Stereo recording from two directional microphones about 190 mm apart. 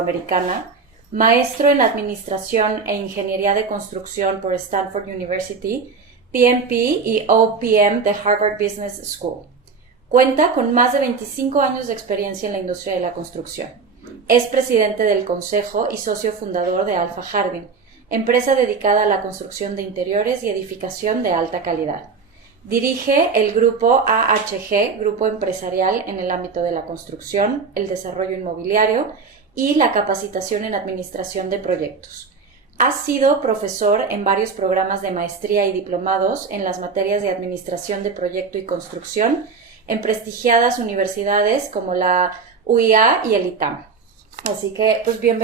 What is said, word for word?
americana, maestro en Administración e Ingeniería de Construcción por Stanford University, P M P y O P M de Harvard Business School. Cuenta con más de veinticinco años de experiencia en la industria de la construcción. Es presidente del consejo y socio fundador de Alfa Jardín, empresa dedicada a la construcción de interiores y edificación de alta calidad. Dirige el grupo A H G, grupo empresarial en el ámbito de la construcción, el desarrollo inmobiliario y la capacitación en administración de proyectos. Ha sido profesor en varios programas de maestría y diplomados en las materias de administración de proyecto y construcción en prestigiadas universidades como la U I A y el I T A M. Así que, pues bienvenido.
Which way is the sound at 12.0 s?
45° right (ahead or behind).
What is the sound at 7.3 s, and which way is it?
Speech, 45° right (ahead or behind).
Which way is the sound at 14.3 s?
45° right (ahead or behind).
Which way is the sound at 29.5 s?
45° right (ahead or behind).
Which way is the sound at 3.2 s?
45° right (ahead or behind).